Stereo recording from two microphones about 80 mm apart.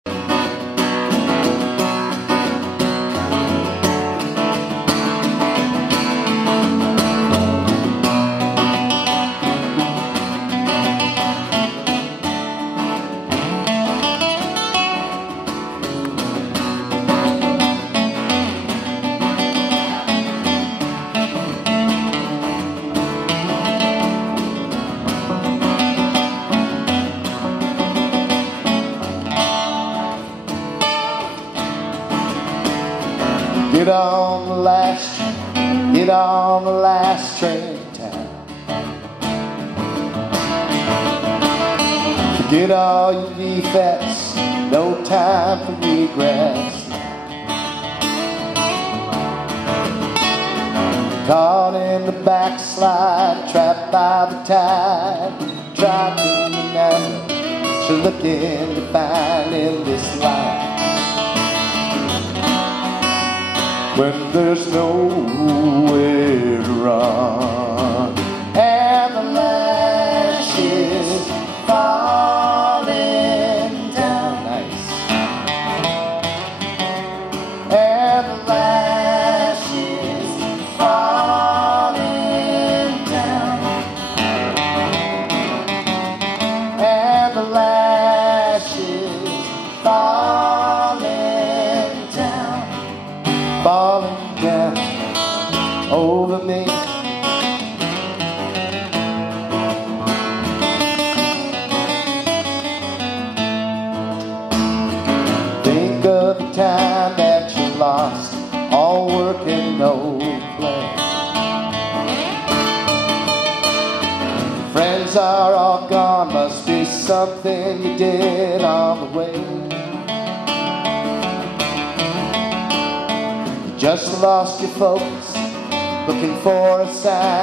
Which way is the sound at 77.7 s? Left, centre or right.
Centre.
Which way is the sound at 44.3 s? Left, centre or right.
Centre.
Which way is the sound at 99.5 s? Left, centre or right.
Centre.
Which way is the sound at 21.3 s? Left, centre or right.
Centre.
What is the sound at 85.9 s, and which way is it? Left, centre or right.
Music, centre.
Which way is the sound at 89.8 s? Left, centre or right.
Centre.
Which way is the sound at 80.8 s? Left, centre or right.
Centre.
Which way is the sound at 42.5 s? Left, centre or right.
Centre.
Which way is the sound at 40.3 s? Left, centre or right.
Centre.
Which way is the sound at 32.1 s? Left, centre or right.
Centre.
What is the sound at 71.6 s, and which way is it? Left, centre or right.
A capella, centre.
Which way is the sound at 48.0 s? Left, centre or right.
Centre.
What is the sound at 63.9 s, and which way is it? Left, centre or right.
Music, right.